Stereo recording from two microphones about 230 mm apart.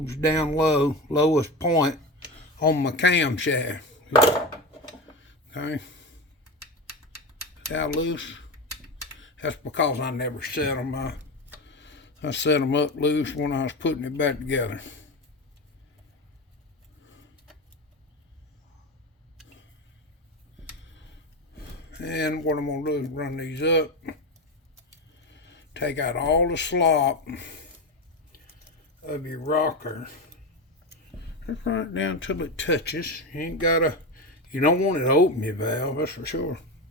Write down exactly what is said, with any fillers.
down low, lowest point on my camshaft. Okay, how loose? That's because I never set them. I, I set them up loose when I was putting it back together. And what I'm gonna do is run these up, take out all the slop of your rocker. Just run it down till it touches. You ain't gotta, you don't want it to open your valve, that's for sure.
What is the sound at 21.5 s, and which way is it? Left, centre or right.
Speech, left.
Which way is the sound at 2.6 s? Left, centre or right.
Left.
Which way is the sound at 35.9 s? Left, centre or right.
Left.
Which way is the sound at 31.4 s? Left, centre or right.
Left.